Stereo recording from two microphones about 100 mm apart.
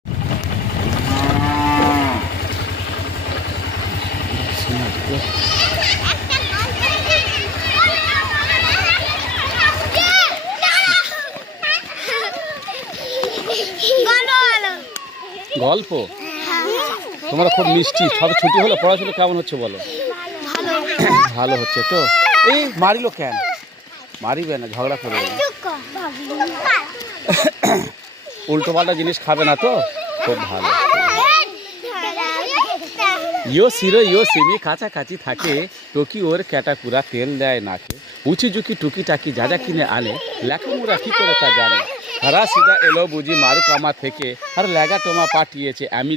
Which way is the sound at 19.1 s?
90° right.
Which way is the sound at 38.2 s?
50° right (ahead or behind).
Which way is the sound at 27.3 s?
30° right (ahead or behind).